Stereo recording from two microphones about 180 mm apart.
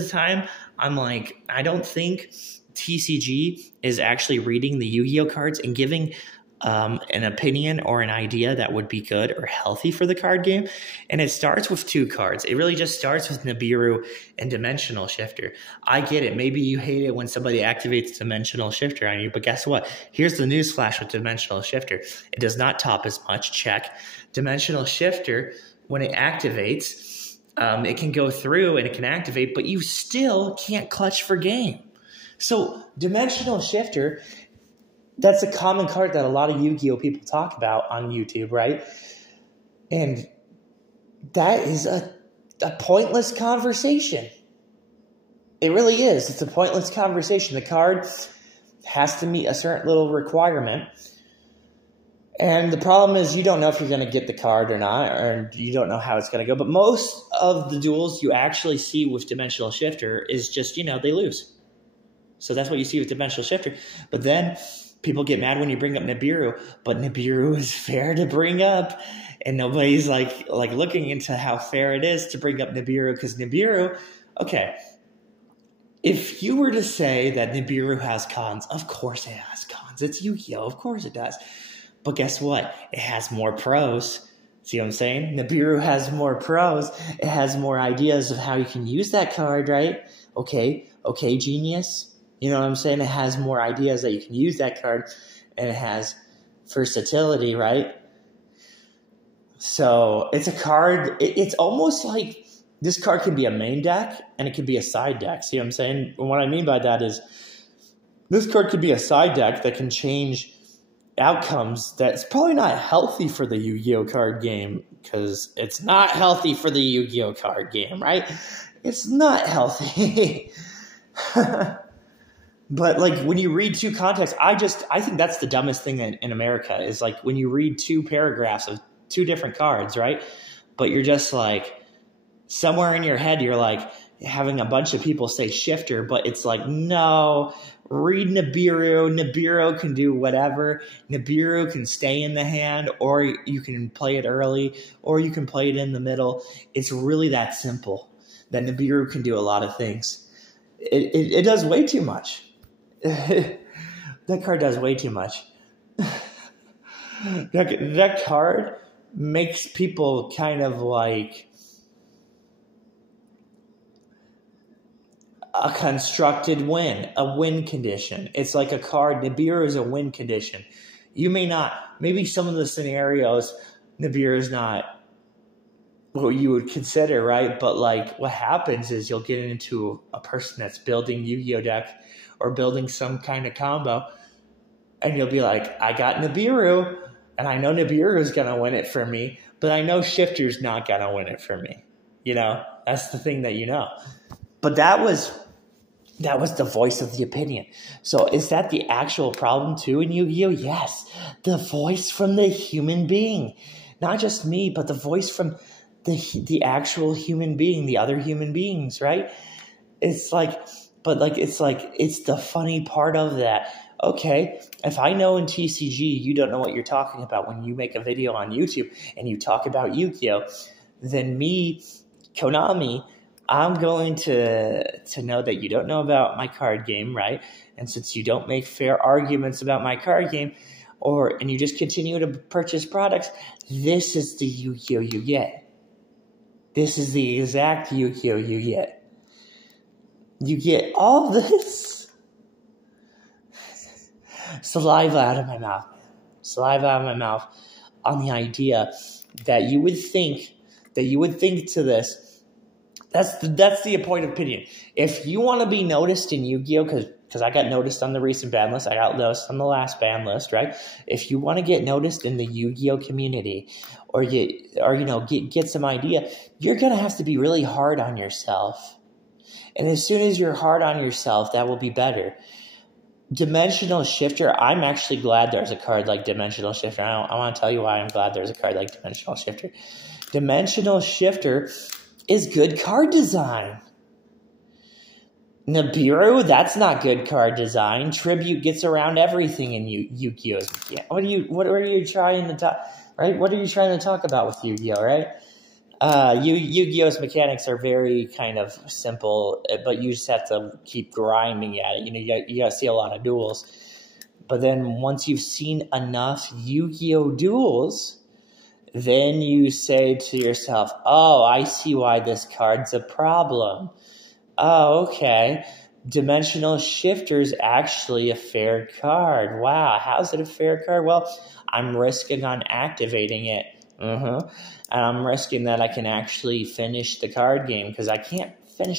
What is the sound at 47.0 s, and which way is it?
A man's voice, 20° right (ahead or behind).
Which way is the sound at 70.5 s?
35° right (ahead or behind).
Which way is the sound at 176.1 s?
30° right (ahead or behind).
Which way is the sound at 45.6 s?
20° right (ahead or behind).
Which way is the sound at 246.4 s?
25° right (ahead or behind).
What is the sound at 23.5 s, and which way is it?
A man's voice, 50° right (ahead or behind).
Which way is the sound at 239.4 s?
25° right (ahead or behind).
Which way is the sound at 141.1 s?
30° right (ahead or behind).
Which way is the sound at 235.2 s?
25° right (ahead or behind).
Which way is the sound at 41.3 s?
20° right (ahead or behind).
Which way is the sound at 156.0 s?
25° right (ahead or behind).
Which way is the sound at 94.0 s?
25° right (ahead or behind).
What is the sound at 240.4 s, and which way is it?
A man's voice, 25° right (ahead or behind).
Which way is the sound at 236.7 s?
25° right (ahead or behind).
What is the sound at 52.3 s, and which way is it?
A man's voice, 20° right (ahead or behind).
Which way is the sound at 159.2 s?
30° right (ahead or behind).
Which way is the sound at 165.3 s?
30° right (ahead or behind).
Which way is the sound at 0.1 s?
50° right (ahead or behind).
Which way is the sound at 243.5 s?
25° right (ahead or behind).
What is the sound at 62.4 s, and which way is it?
Speech, 30° right (ahead or behind).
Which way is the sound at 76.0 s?
35° right (ahead or behind).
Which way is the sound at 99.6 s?
25° right (ahead or behind).